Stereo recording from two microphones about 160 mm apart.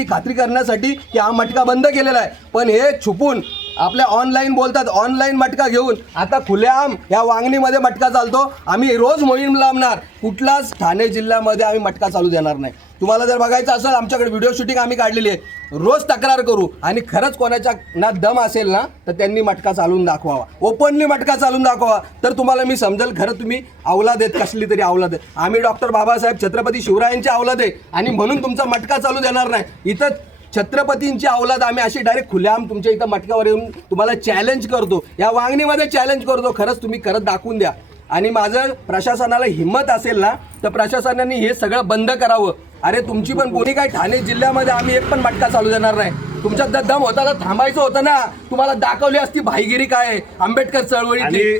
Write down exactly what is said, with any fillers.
खात्री करण्यासाठी की हा मटका बंद केलेला आहे, पण हे छुपून आपल्या ऑनलाईन बोलतात, ऑनलाईन मटका घेऊन आता खुलेआम या वांगणीमध्ये मटका चालतो. आम्ही रोज मोहीम लावणार, कुठलाच ठाणे जिल्ह्यामध्ये आम्ही मटका चालू देणार नाही. तुम्हाला जर बघायचं असेल आमच्याकडे व्हिडिओ शूटिंग आम्ही काढलेली आहे, रोज तक्रार करू आणि खरंच कोणाच्या ना दम असेल ना तर त्यांनी मटका चालून दाखवावा, ओपनली मटका चालून दाखवावा, तर तुम्हाला मी समजेल खरं तुम्ही अवलाद आहेत, कसली तरी अवलाद आहे. आम्ही डॉक्टर बाबासाहेब छत्रपती शिवरायांची अवलाद आहे आणि म्हणून तुमचा मटका चालू देणार नाही. इथं छत्रपतींची अवलाद आम्ही अशी डायरेक्ट खुलेआम तुमच्या इथं मटक्यावर येऊन तुम्हाला चॅलेंज करतो, या वांगणीमध्ये चॅलेंज करतो. खरंच तुम्ही करत दाखवून द्या. आणि माझं प्रशासनाला हिंमत असेल ना तर प्रशासनाने हे सगळं बंद करावं. अरे तुमची पण कोणी काय ठाणे जिल्ह्यामध्ये आम्ही एक पण मटका चालू देणार नाही. तुमच्यात जर दम होता तर थांबायचं होतं ना, तुम्हाला दाखवली असती भाईगिरी काय आंबेडकर चळवळीतली.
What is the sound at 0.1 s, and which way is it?
A man's voice, 25° left (ahead or behind).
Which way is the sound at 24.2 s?
45° left (ahead or behind).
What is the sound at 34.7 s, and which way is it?
A man's voice, 15° left (ahead or behind).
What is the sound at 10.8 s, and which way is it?
A man's voice, 15° left (ahead or behind).